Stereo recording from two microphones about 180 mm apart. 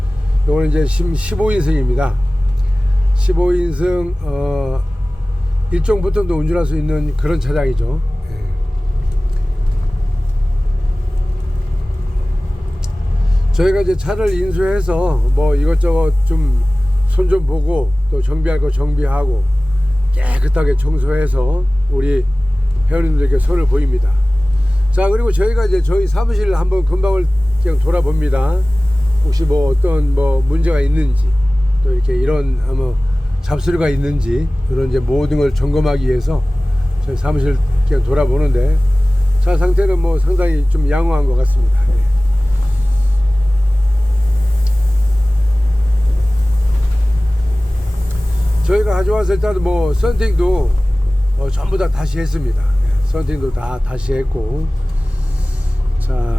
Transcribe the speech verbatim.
이거는 이제 십오 인승입니다. 십오 인승 어, 일종부터도 운전할 수 있는 그런 차량이죠. 예. 저희가 이제 차를 인수해서 뭐 이것저것 좀 손 좀 보고 또 정비할 거 정비하고 깨끗하게 청소해서 우리 회원님들에게 손을 보입니다. 자, 그리고 저희가 이제 저희 사무실을 한번 금방을 그냥 돌아봅니다. 혹시 뭐 어떤 뭐 문제가 있는지 또 이렇게 이런 뭐 잡소리가 있는지 이런 이제 모든 걸 점검하기 위해서 저희 사무실 그냥 돌아보는데 차 상태는 뭐 상당히 좀 양호한 것 같습니다. 예. 저희가 가져와서 일단 뭐 썬팅도 어 전부 다 다시 했습니다. 예. 썬팅도 다 다시 했고, 자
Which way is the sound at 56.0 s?
5° right (ahead or behind).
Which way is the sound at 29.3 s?
20° right (ahead or behind).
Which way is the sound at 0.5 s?
5° right (ahead or behind).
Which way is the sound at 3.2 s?
5° right (ahead or behind).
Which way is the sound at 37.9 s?
5° right (ahead or behind).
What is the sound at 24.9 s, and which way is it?
Speech, 5° right (ahead or behind).